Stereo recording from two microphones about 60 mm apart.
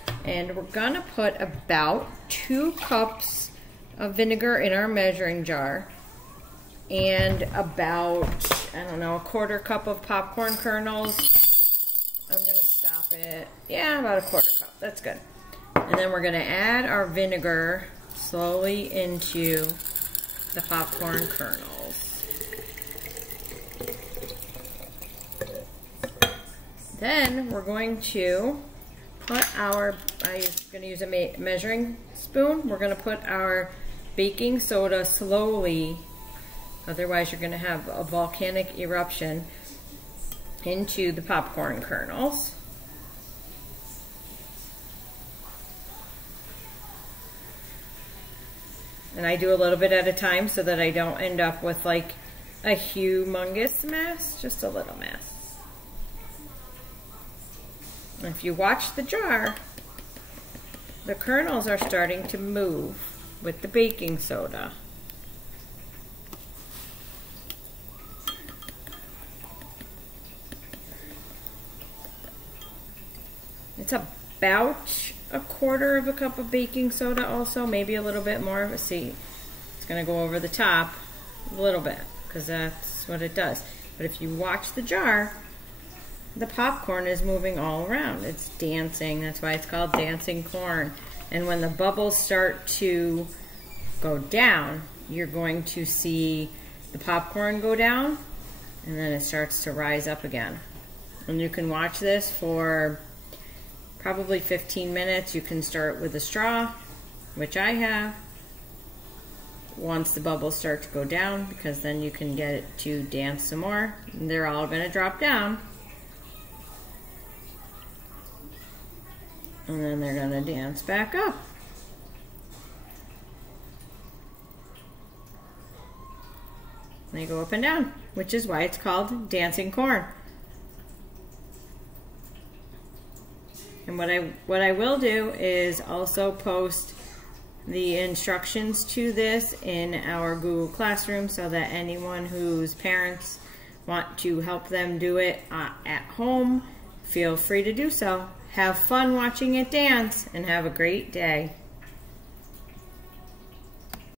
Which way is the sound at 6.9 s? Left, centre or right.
Centre.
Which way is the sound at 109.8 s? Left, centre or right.
Centre.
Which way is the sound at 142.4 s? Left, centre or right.
Centre.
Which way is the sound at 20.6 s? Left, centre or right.
Centre.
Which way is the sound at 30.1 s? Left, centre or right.
Centre.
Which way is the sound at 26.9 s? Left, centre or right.
Centre.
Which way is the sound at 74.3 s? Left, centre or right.
Left.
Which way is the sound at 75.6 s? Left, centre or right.
Centre.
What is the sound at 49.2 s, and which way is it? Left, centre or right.
A woman's voice, centre.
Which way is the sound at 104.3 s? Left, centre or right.
Centre.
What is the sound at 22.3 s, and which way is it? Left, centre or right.
Water tap, centre.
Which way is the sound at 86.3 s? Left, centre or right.
Centre.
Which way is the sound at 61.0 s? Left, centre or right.
Centre.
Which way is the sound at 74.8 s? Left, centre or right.
Left.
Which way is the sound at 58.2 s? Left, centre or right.
Centre.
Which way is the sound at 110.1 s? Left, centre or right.
Centre.